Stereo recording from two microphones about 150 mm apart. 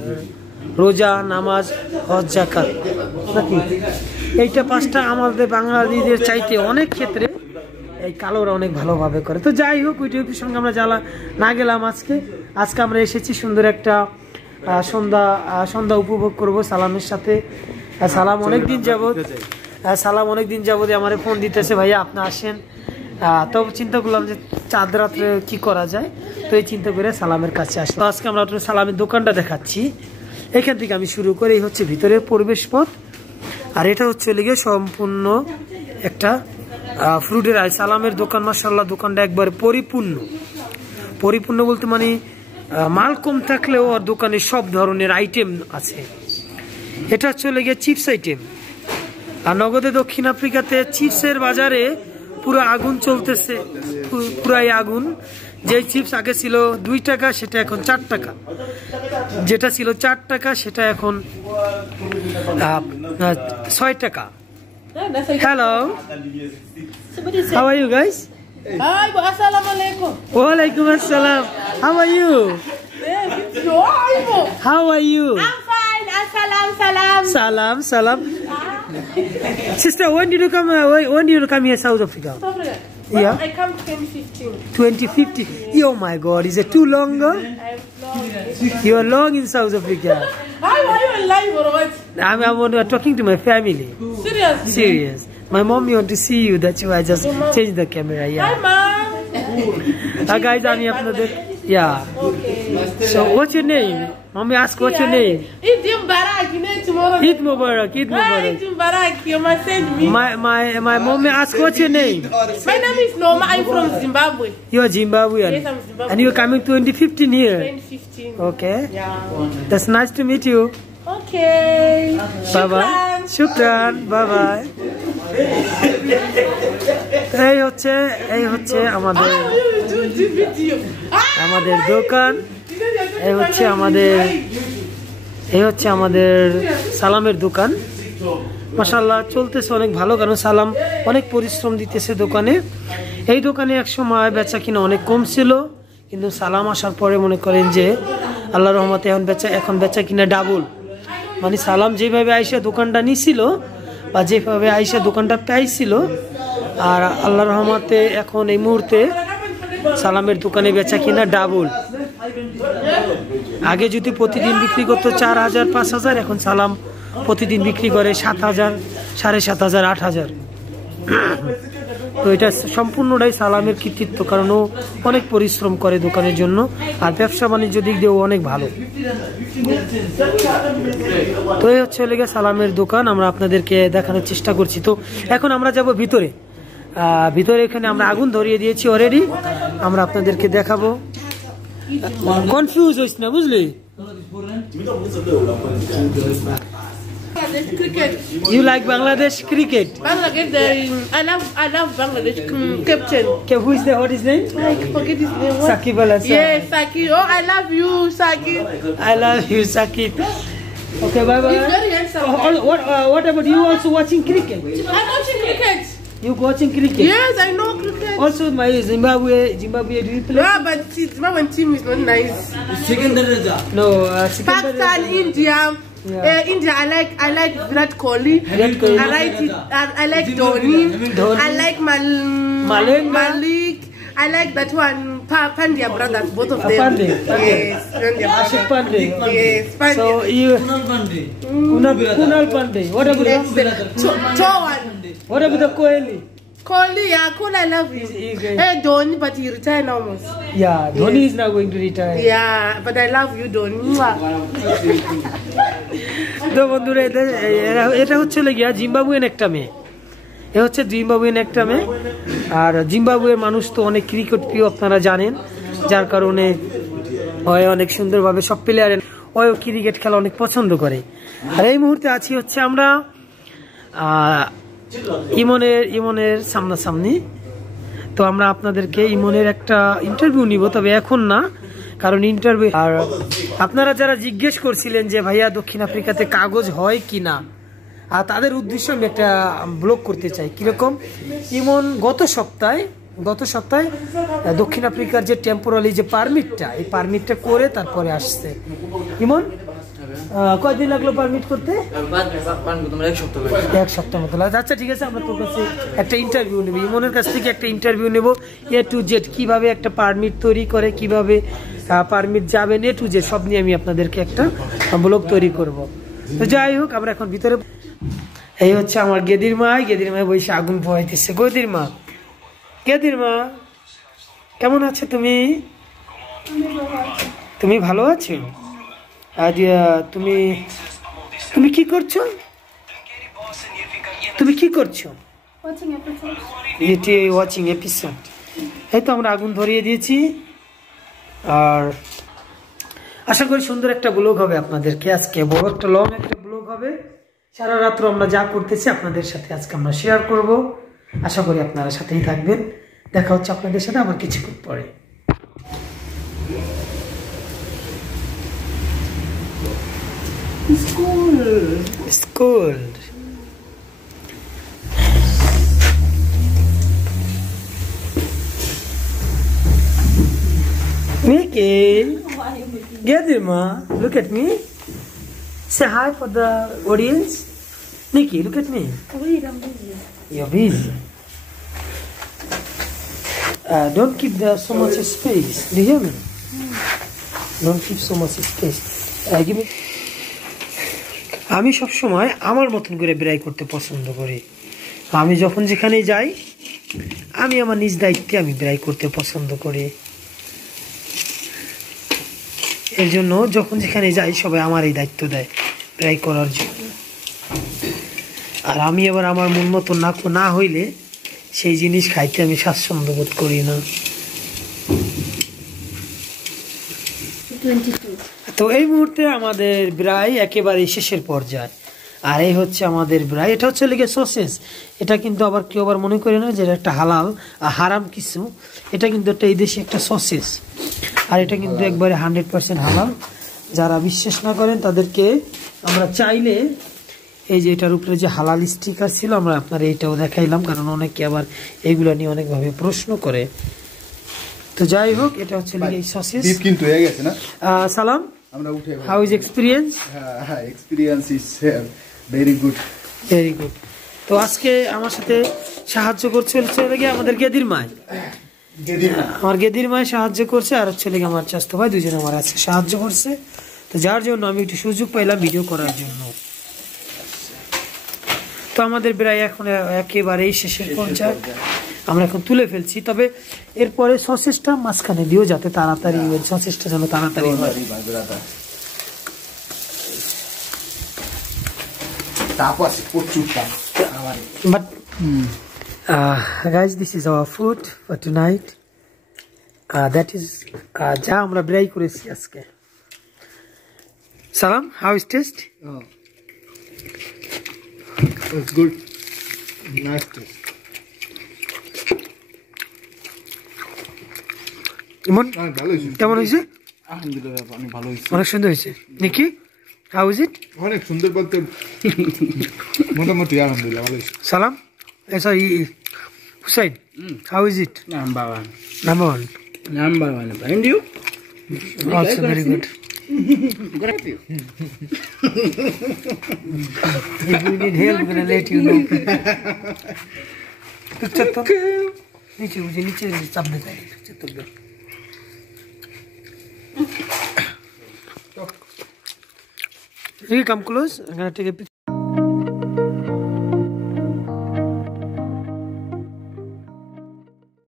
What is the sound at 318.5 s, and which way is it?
A woman's voice, 5° left (ahead or behind).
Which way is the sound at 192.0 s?
35° left (ahead or behind).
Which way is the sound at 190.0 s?
20° left (ahead or behind).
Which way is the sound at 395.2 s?
15° right (ahead or behind).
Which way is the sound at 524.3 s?
90° right.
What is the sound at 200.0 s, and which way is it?
A woman's voice, 25° left (ahead or behind).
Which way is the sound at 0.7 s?
10° left (ahead or behind).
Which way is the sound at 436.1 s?
70° left (ahead or behind).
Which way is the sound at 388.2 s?
Centre (ahead or behind).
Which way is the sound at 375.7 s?
Centre (ahead or behind).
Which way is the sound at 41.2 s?
15° left (ahead or behind).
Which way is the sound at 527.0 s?
60° right (ahead or behind).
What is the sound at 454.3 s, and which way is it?
Speech, centre (ahead or behind).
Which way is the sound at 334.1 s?
Centre (ahead or behind).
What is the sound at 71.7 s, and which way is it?
Speech, 25° left (ahead or behind).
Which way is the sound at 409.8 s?
20° right (ahead or behind).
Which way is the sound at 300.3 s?
15° left (ahead or behind).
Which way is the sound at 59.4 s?
10° left (ahead or behind).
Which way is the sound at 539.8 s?
10° right (ahead or behind).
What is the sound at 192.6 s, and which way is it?
Speech, 50° left (ahead or behind).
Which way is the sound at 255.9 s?
10° left (ahead or behind).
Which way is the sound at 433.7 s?
20° left (ahead or behind).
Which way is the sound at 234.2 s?
20° left (ahead or behind).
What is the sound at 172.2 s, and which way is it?
A woman's voice, 10° left (ahead or behind).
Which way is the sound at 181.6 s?
5° left (ahead or behind).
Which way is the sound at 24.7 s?
20° left (ahead or behind).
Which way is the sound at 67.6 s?
10° left (ahead or behind).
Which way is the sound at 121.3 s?
10° right (ahead or behind).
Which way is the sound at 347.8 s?
Centre (ahead or behind).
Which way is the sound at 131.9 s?
15° left (ahead or behind).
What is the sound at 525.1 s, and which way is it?
Speech, 65° right (ahead or behind).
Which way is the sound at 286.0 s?
10° left (ahead or behind).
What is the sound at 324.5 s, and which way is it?
A woman's voice, 10° left (ahead or behind).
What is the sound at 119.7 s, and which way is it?
Speech, 15° left (ahead or behind).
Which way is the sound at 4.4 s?
5° left (ahead or behind).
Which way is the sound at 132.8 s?
10° right (ahead or behind).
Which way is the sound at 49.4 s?
Centre (ahead or behind).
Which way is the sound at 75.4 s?
10° left (ahead or behind).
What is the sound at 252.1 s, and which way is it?
Speech, 20° left (ahead or behind).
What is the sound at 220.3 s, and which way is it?
A woman's voice, 20° left (ahead or behind).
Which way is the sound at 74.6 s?
35° left (ahead or behind).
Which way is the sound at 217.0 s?
25° left (ahead or behind).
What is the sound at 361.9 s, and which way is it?
Speech, 10° left (ahead or behind).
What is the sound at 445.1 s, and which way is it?
Speech, 10° left (ahead or behind).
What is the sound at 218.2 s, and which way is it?
A man's voice, centre (ahead or behind).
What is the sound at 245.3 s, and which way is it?
Speech, centre (ahead or behind).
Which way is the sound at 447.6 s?
10° left (ahead or behind).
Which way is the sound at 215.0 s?
45° left (ahead or behind).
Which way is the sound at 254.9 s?
5° right (ahead or behind).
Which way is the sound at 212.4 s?
Centre (ahead or behind).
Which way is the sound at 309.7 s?
5° left (ahead or behind).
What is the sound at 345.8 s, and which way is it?
Speech, centre (ahead or behind).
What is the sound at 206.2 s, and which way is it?
A woman's voice, 25° left (ahead or behind).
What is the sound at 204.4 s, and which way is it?
A woman's voice, 25° left (ahead or behind).